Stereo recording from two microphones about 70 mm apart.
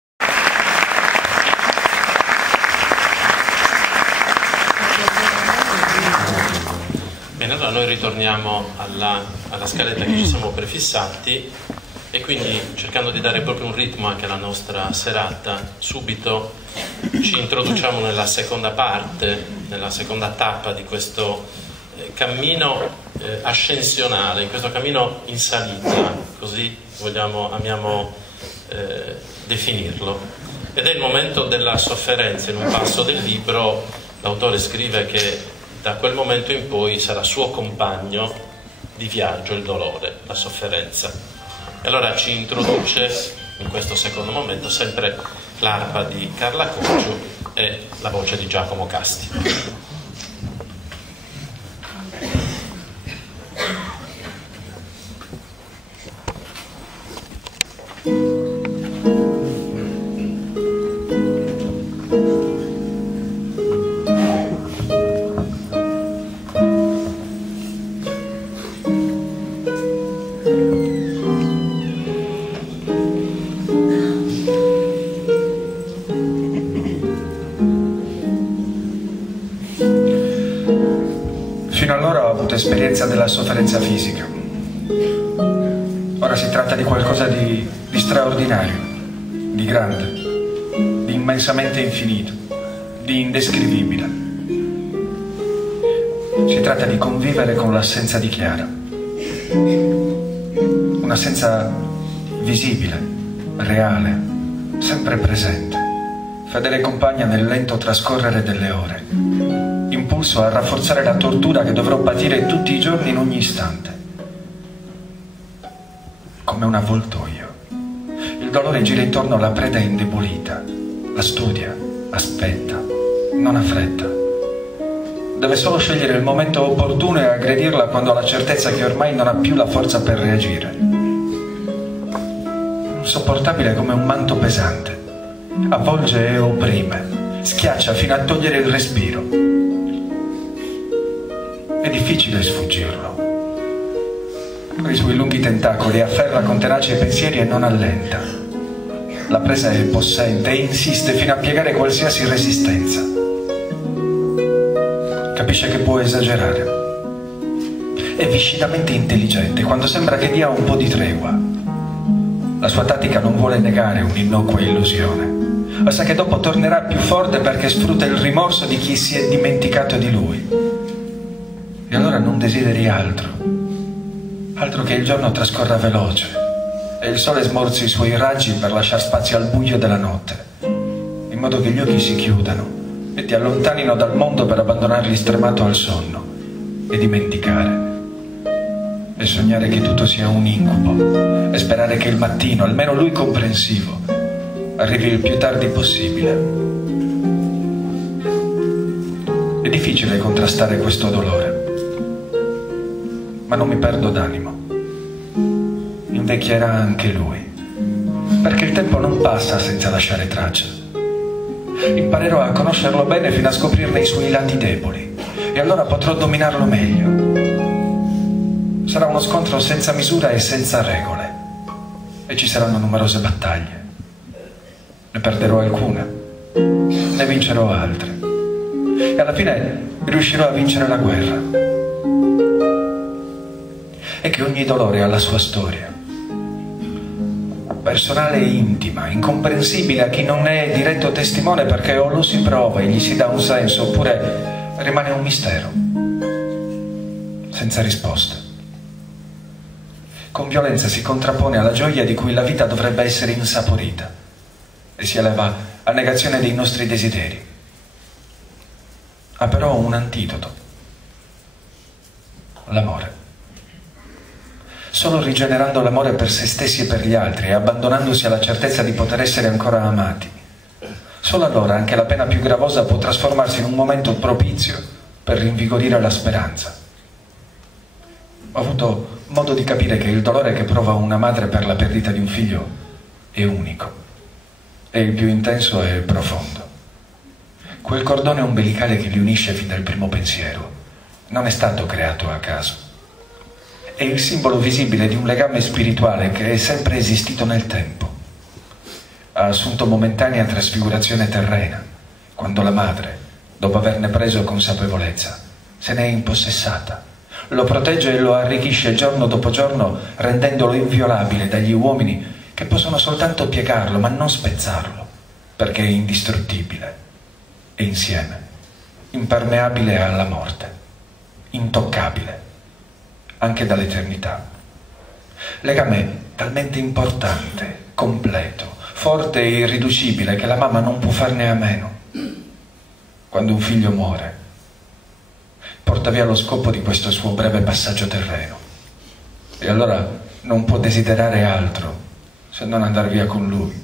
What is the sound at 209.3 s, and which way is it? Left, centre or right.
A man's voice, centre.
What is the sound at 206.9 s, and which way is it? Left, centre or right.
Speech, centre.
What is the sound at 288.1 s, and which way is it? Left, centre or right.
Speech, centre.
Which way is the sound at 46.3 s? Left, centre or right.
Centre.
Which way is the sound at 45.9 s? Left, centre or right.
Right.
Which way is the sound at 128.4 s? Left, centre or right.
Centre.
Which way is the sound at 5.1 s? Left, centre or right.
Centre.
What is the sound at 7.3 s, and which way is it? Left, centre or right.
A man's voice, right.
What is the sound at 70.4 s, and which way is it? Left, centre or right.
Music, centre.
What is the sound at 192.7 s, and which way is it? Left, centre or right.
A man's voice, centre.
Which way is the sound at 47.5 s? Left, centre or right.
Right.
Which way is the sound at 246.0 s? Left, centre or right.
Centre.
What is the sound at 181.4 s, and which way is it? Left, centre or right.
Speech, right.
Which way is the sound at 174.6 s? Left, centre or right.
Centre.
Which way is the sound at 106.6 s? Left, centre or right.
Centre.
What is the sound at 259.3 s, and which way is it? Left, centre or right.
A man's voice, centre.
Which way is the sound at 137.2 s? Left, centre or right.
Centre.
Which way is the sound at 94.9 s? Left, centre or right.
Centre.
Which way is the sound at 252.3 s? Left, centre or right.
Centre.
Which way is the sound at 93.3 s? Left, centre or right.
Centre.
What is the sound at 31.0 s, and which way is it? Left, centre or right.
A man's voice, right.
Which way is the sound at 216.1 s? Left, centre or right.
Centre.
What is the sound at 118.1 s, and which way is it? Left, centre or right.
Music, right.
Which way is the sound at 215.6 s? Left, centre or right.
Centre.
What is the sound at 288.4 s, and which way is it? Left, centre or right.
A man's voice, centre.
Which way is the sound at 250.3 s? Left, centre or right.
Centre.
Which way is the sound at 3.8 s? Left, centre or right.
Centre.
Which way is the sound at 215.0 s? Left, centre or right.
Centre.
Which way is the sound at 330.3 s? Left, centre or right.
Centre.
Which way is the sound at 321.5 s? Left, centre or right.
Centre.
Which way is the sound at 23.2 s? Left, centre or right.
Right.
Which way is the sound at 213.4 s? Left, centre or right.
Centre.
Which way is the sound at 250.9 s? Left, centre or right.
Centre.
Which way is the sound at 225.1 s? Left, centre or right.
Centre.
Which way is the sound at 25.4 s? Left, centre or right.
Centre.